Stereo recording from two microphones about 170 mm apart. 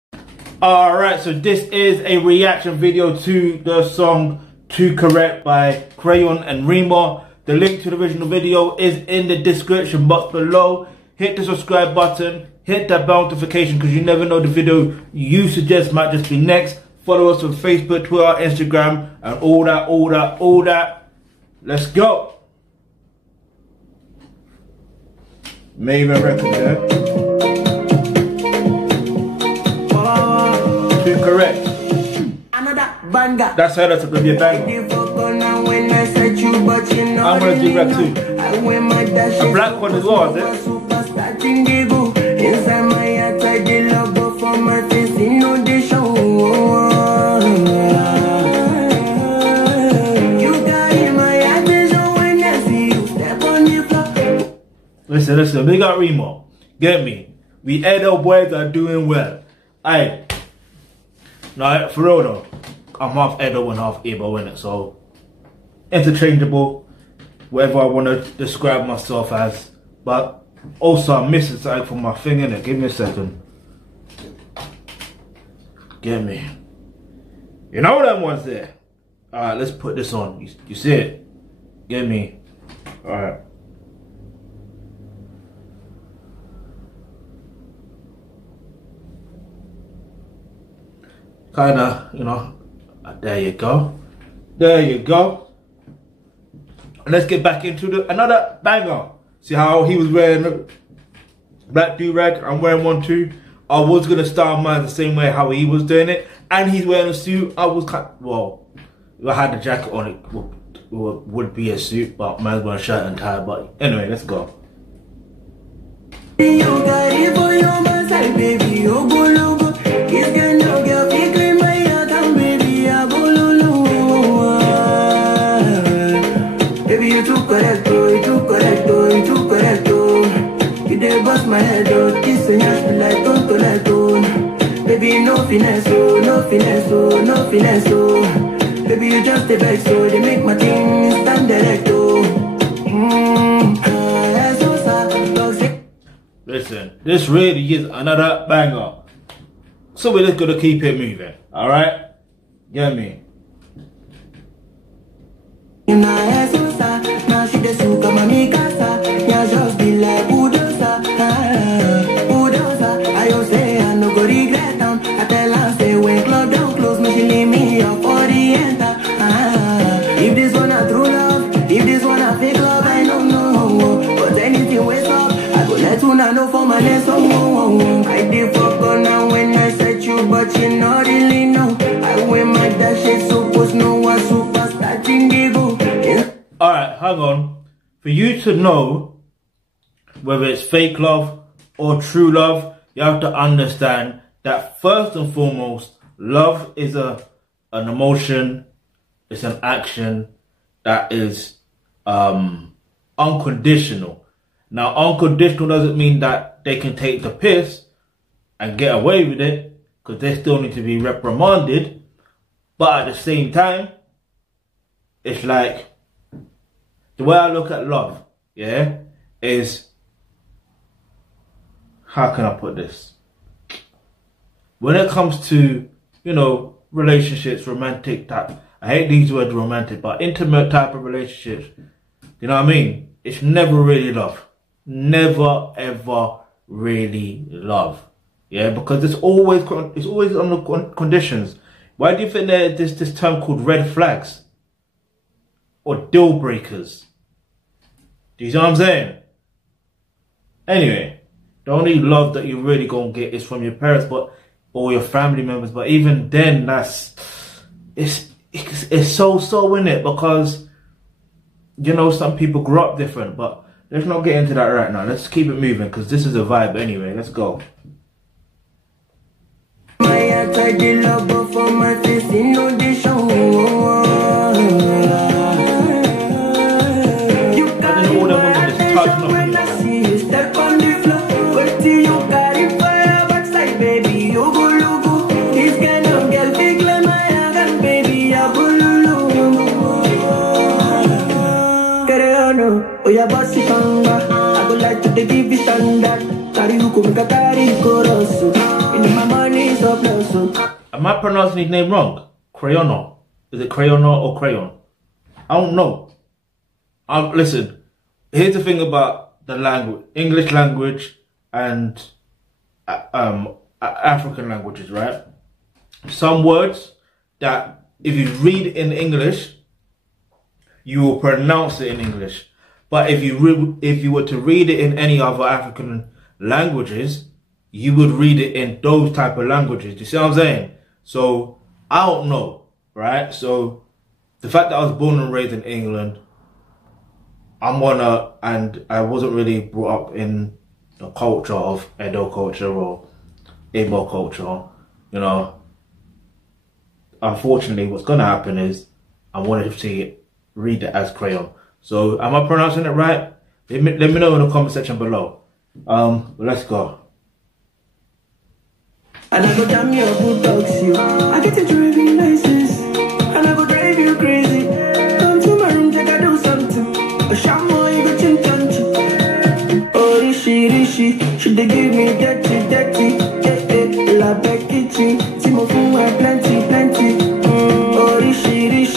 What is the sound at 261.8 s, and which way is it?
Speech, 10° right (ahead or behind).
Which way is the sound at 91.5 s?
Centre (ahead or behind).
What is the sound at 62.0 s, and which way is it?
Speech, 15° right (ahead or behind).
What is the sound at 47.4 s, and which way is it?
Music, 40° right (ahead or behind).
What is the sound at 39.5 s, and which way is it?
Speech, centre (ahead or behind).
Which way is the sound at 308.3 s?
Centre (ahead or behind).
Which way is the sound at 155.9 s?
40° right (ahead or behind).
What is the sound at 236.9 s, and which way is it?
Speech, 10° right (ahead or behind).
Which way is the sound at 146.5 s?
5° right (ahead or behind).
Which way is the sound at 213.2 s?
10° right (ahead or behind).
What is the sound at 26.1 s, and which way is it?
Music, 40° right (ahead or behind).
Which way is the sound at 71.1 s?
10° right (ahead or behind).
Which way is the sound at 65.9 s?
15° right (ahead or behind).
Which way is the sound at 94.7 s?
10° right (ahead or behind).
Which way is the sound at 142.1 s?
40° right (ahead or behind).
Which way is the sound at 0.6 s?
5° right (ahead or behind).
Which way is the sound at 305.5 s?
15° right (ahead or behind).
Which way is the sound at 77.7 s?
5° right (ahead or behind).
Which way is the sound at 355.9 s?
10° right (ahead or behind).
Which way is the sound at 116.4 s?
40° right (ahead or behind).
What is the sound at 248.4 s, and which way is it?
A man's voice, 5° right (ahead or behind).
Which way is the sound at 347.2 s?
10° right (ahead or behind).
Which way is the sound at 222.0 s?
10° right (ahead or behind).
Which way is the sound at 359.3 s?
40° right (ahead or behind).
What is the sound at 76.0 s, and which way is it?
Speech, 5° right (ahead or behind).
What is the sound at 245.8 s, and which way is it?
Speech, 10° right (ahead or behind).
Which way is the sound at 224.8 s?
10° right (ahead or behind).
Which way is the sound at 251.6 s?
10° right (ahead or behind).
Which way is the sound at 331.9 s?
Centre (ahead or behind).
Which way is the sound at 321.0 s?
Centre (ahead or behind).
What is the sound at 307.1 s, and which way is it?
Speech, 5° right (ahead or behind).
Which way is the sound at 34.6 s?
40° right (ahead or behind).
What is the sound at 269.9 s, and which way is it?
Music, 40° right (ahead or behind).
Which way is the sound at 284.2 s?
40° right (ahead or behind).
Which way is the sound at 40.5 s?
40° right (ahead or behind).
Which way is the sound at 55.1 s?
10° right (ahead or behind).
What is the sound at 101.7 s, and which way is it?
A man's voice, centre (ahead or behind).